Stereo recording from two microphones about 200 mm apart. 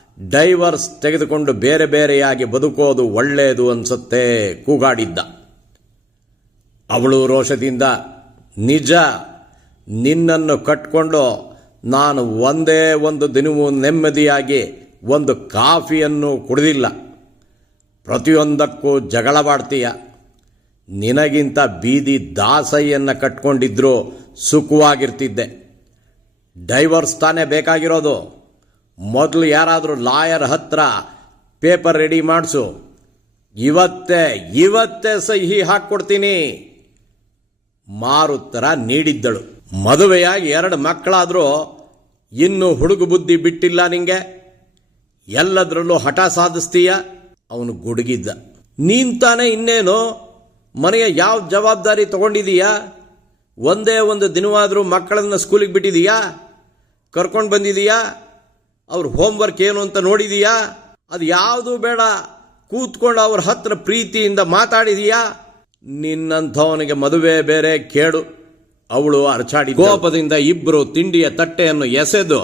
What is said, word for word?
Divorce ತೆಗೆದುಕೊಂಡು ಬೇರೆ ಬೇರೆಯಾಗಿ ಬದುಕೋದು ಒಳ್ಳೆಯದು ಅನ್ಸುತ್ತೆ ಕೂಗಾಡಿದ್ದ. ಅವಳು ರೋಷದಿಂದ, ನಿಜ, ನಿನ್ನನ್ನು ಕಟ್ಕೊಂಡು ನಾನು ಒಂದೇ ಒಂದು ದಿನವೂ ನೆಮ್ಮದಿಯಾಗಿ ಒಂದು ಕಾಫಿಯನ್ನು ಕುಡಿದಿಲ್ಲ. ಪ್ರತಿಯೊಂದಕ್ಕೂ ಜಗಳವಾಡ್ತೀಯ. ನಿನಗಿಂತ ಬೀದಿ ದಾಸಯ್ಯನ್ನು ಕಟ್ಕೊಂಡಿದ್ರೂ ಸುಖವಾಗಿರ್ತಿದ್ದೆ. ಡೈವರ್ಸ್ ತಾನೇ ಬೇಕಾಗಿರೋದು. ಮೊದಲು ಯಾರಾದರೂ ಲಾಯರ್ ಹತ್ರ ಪೇಪರ್ ರೆಡಿ ಮಾಡಿಸು. ಇವತ್ತೇ ಇವತ್ತೇ ಸಹಿ ಹಾಕ್ಕೊಡ್ತೀನಿ. ಮಾರುತ್ತರ ನೀಡಿದ್ದಳು. ಮದುವೆಯಾಗಿ ಎರಡು ಮಕ್ಕಳಾದರೂ ಇನ್ನೂ ಹುಡುಗು ಬುದ್ಧಿ ಬಿಟ್ಟಿಲ್ಲ ನಿಂಗೆ. ಎಲ್ಲದರಲ್ಲೂ ಹಠ ಸಾಧಿಸ್ತೀಯ. ಅವನು ಗುಡುಗಿದ್ದ. ನೀನ್ ತಾನೇ ಇನ್ನೇನು ಮನೆಯ ಯಾವ ಜವಾಬ್ದಾರಿ ತಗೊಂಡಿದೀಯಾ? ಒಂದೇ ಒಂದು ದಿನವಾದರೂ ಮಕ್ಕಳನ್ನ ಸ್ಕೂಲಿಗೆ ಬಿಟ್ಟಿದೀಯಾ? ಕರ್ಕೊಂಡು ಬಂದಿದೀಯಾ? ಅವ್ರ ಹೋಮ್ವರ್ಕ್ ಏನು ಅಂತ ನೋಡಿದೀಯಾ? ಅದು ಯಾವುದೂ ಬೇಡ, ಕೂತ್ಕೊಂಡು ಅವ್ರ ಹತ್ರ ಪ್ರೀತಿಯಿಂದ ಮಾತಾಡಿದೀಯಾ? ನಿನ್ನಂಥವನಿಗೆ ಮದುವೆ ಬೇರೆ ಕೇಡು. ಅವಳು ಅರಚಾಡಿ ಕೋಪದಿಂದ ಇಬ್ಬರು ತಿಂಡಿಯ ತಟ್ಟೆಯನ್ನು ಎಸೆದು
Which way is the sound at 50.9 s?
20° right (ahead or behind).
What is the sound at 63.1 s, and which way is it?
A man's voice, 20° right (ahead or behind).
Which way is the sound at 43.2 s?
20° right (ahead or behind).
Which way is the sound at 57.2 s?
20° right (ahead or behind).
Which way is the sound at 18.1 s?
20° right (ahead or behind).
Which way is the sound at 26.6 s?
20° right (ahead or behind).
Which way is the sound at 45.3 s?
20° right (ahead or behind).